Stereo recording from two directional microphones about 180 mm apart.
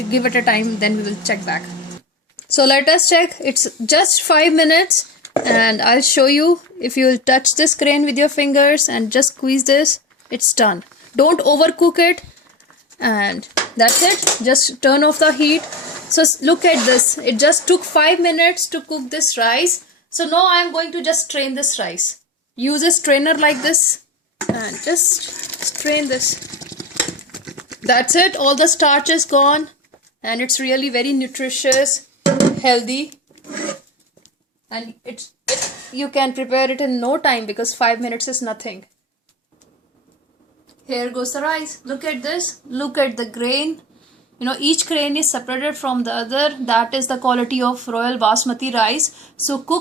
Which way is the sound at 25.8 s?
65° left (ahead or behind).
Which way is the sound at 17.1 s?
70° left (ahead or behind).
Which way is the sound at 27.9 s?
55° left (ahead or behind).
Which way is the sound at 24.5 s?
70° left (ahead or behind).